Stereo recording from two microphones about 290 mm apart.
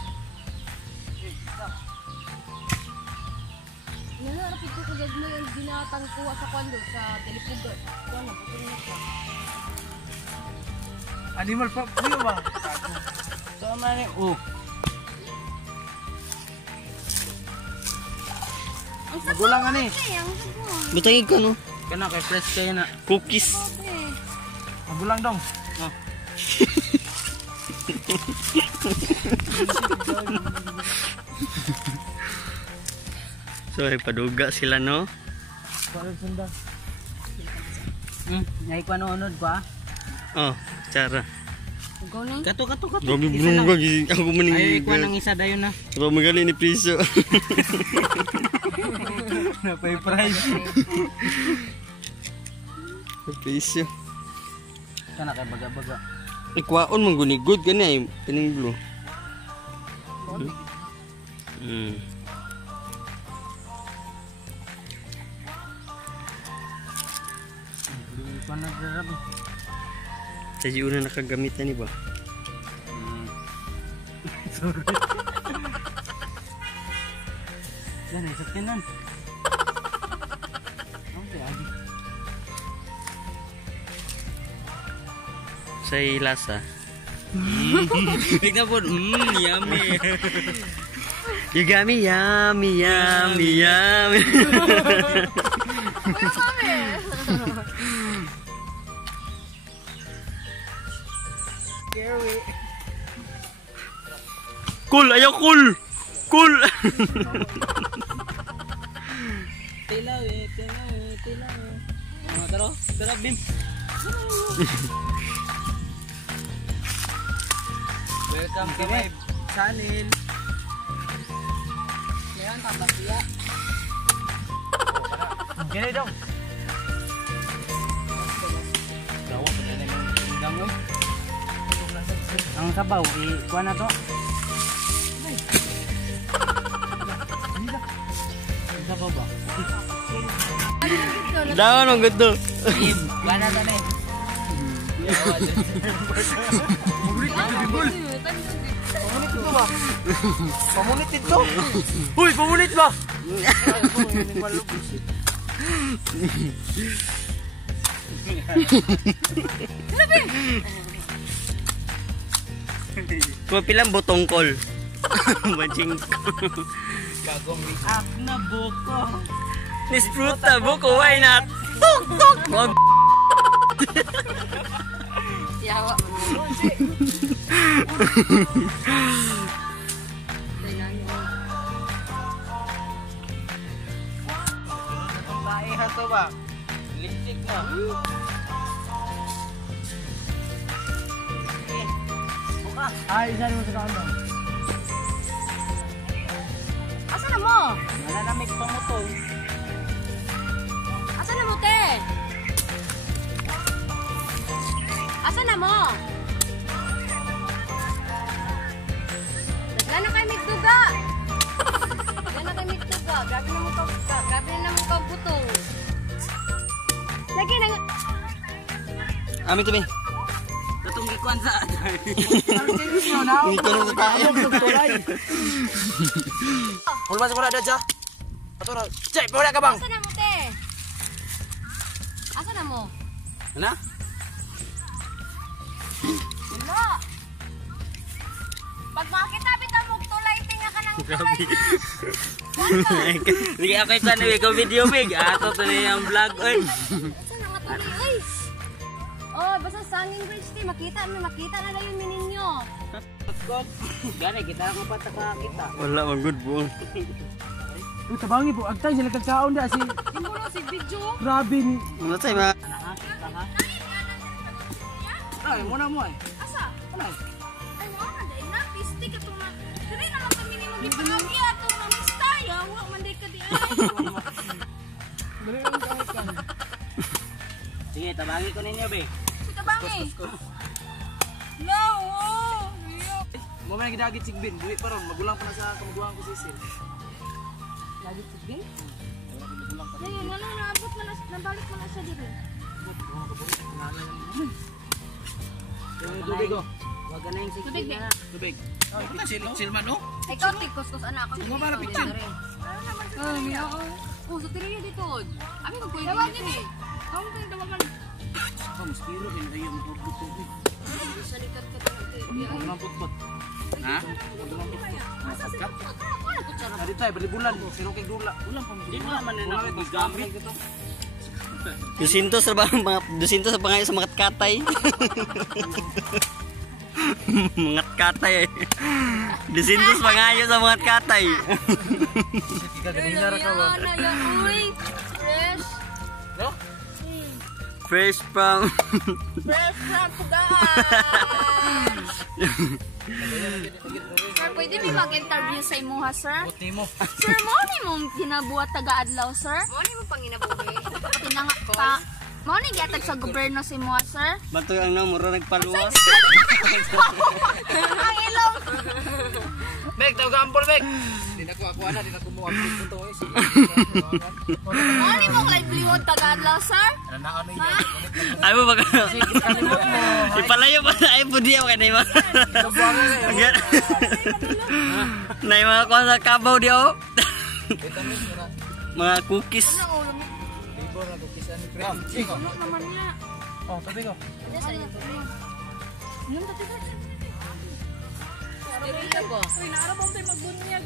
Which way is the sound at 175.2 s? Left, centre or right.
Left.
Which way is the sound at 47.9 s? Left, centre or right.
Centre.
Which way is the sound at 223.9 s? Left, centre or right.
Centre.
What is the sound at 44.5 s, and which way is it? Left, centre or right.
Speech, left.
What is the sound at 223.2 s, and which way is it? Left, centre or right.
Speech, centre.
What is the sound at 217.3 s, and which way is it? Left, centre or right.
Music, left.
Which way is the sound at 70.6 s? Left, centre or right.
Centre.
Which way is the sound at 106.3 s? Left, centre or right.
Centre.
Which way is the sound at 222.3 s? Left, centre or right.
Centre.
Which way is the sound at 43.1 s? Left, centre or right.
Centre.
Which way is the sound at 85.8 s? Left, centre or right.
Centre.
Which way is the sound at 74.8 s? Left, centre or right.
Centre.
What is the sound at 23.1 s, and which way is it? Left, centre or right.
A man's voice, centre.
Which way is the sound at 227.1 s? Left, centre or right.
Centre.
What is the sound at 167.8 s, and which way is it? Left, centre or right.
Speech, centre.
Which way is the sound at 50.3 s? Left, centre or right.
Centre.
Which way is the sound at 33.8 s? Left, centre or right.
Centre.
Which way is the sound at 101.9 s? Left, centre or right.
Centre.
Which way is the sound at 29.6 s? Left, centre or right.
Centre.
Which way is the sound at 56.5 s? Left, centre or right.
Centre.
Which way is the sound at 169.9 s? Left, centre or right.
Centre.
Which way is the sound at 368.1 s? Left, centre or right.
Centre.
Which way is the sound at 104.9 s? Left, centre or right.
Centre.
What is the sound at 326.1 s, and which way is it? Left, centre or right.
Speech, centre.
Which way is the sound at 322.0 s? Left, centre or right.
Centre.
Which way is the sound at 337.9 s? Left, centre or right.
Centre.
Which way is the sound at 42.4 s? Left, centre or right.
Left.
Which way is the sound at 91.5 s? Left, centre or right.
Centre.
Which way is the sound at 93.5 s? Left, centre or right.
Centre.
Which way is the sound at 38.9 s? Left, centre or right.
Centre.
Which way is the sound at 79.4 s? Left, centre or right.
Centre.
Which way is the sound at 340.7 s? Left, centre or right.
Centre.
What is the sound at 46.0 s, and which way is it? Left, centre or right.
Speech, centre.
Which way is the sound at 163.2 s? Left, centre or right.
Centre.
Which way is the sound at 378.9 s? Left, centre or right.
Centre.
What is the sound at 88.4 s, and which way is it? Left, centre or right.
A man's voice, left.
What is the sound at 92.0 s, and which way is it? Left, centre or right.
Music, centre.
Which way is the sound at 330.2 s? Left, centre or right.
Centre.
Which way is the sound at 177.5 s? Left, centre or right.
Centre.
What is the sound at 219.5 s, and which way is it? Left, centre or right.
Speech, centre.